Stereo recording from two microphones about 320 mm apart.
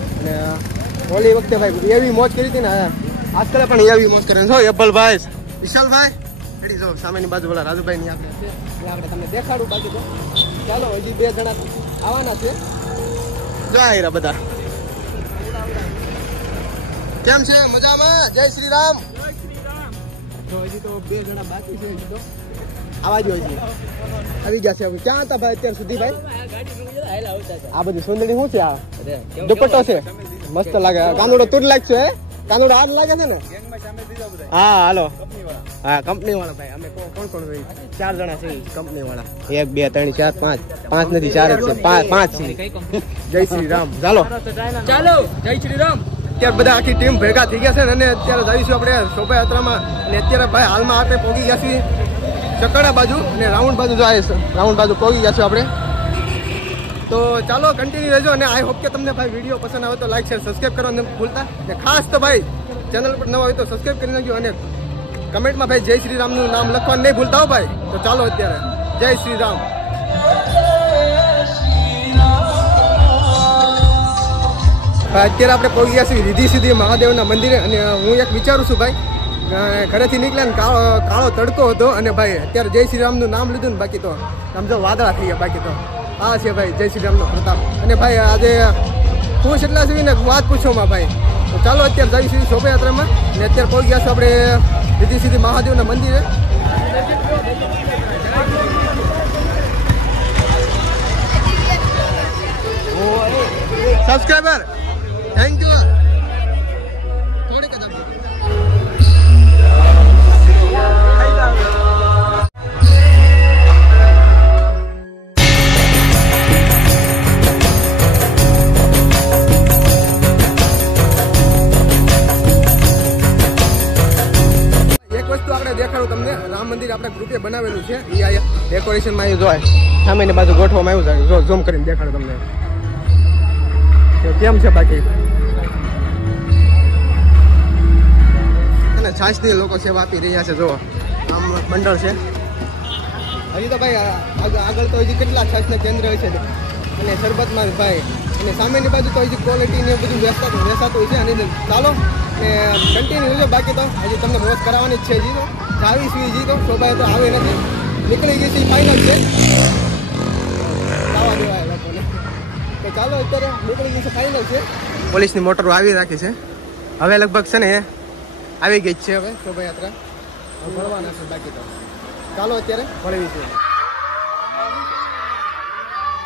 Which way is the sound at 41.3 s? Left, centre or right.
Centre.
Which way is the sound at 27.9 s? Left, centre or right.
Centre.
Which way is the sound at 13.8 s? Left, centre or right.
Centre.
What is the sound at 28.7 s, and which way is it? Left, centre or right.
Speech, right.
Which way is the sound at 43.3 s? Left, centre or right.
Centre.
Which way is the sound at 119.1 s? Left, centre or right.
Centre.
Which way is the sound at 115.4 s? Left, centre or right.
Centre.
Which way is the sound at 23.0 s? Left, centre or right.
Centre.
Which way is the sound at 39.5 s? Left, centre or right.
Centre.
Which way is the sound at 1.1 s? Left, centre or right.
Centre.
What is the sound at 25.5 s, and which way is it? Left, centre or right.
Speech, centre.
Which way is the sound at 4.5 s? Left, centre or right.
Centre.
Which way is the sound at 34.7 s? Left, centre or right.
Centre.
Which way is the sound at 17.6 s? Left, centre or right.
Right.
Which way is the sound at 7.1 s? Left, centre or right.
Centre.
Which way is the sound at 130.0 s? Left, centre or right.
Centre.